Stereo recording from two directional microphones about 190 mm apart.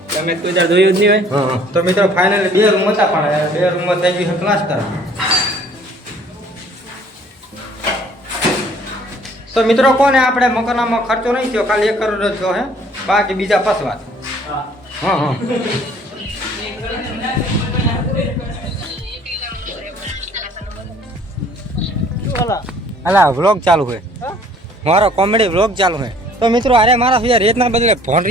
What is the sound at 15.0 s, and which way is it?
A man's voice, centre (ahead or behind).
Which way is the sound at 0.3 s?
70° right (ahead or behind).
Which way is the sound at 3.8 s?
5° right (ahead or behind).